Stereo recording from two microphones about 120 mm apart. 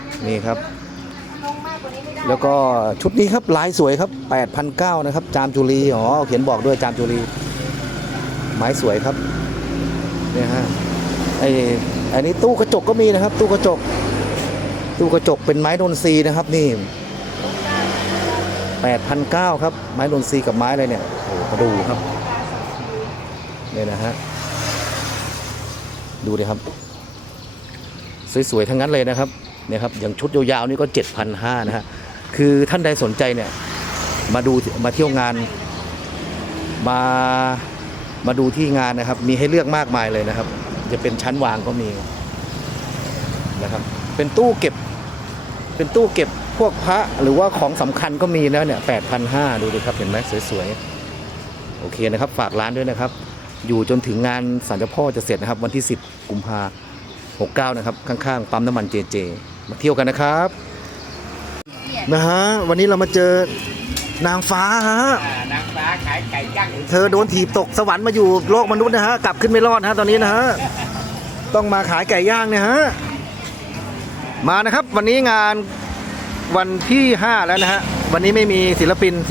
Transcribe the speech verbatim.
นี่ครับแล้วก็ชุดนี้ครับลายสวยครับ แปดพันเก้าร้อย นะครับจามจุลีอ๋อเขียนบอกด้วยจามจุลีไม้สวยครับเนี่ยฮะไอ้อันนี้ตู้กระจกก็มีนะครับตู้กระจกตู้กระจกเป็นไม้นนทรีนะครับนี่ แปดพันเก้าร้อย ครับไม้นนทรีกับไม้อะไรเนี่ยโอ้มาดูครับเนี่ยนะฮะดูดิครับสวยๆทั้งนั้นเลยนะครับเนี่ยครับอย่างชุดยาวๆนี่ก็ เจ็ดพันห้าร้อย นะฮะคือท่านใดสนใจเนี่ยมาดูมาเที่ยวงานมามาดูที่งานนะครับมีให้เลือกมากมายเลยนะครับจะเป็นชั้นวางก็มีนะครับเป็นตู้เก็บเป็นตู้เก็บพวกพระหรือว่าของสำคัญก็มีแล้วเนี่ย แปดพันห้าร้อย ดูดิครับเห็นไหมสวยๆโอเคนะครับฝากร้านด้วยนะครับอยู่จนถึงงานศาลเจ้าพ่อจะเสร็จนะครับวันที่สิบกุมภาพันธ์หกเก้านะครับข้างๆปั๊มน้ำมันเจเจมาเที่ยวกันนะครับนะฮะวันนี้เรามาเจอนางฟ้าฮะนางฟ้าขายไก่ย่างเธอโดนถีบตกสวรรค์มาอยู่โลกมนุษย์นะฮะกลับขึ้นไม่รอดฮะตอนนี้นะฮะต้องมาขายไก่ย่างเนี่ยฮะมานะครับวันนี้งานวันที่ห้าแล้วนะฮะวันนี้ไม่มีศิลปิน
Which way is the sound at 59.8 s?
Centre (ahead or behind).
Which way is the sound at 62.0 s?
25° left (ahead or behind).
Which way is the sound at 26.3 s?
35° left (ahead or behind).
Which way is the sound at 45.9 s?
Centre (ahead or behind).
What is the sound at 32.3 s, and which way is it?
Speech, 15° left (ahead or behind).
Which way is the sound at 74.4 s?
10° left (ahead or behind).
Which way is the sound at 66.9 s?
25° left (ahead or behind).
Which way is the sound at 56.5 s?
25° left (ahead or behind).